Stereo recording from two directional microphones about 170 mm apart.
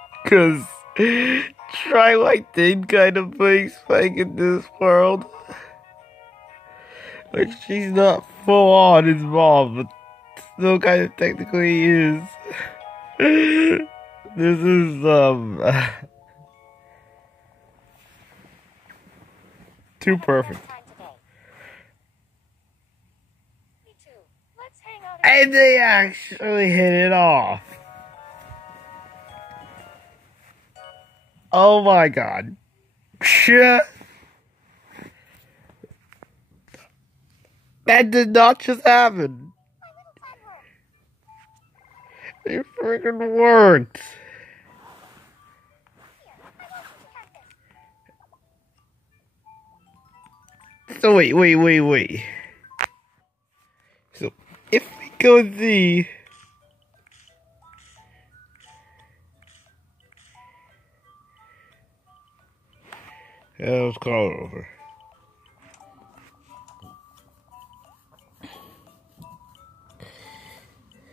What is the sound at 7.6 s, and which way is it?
Speech, centre (ahead or behind).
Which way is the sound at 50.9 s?
10° left (ahead or behind).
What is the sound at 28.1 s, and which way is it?
Music, 35° left (ahead or behind).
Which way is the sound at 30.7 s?
35° left (ahead or behind).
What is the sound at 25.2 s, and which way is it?
Speech, 5° right (ahead or behind).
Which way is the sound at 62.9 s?
10° left (ahead or behind).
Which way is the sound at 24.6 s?
40° left (ahead or behind).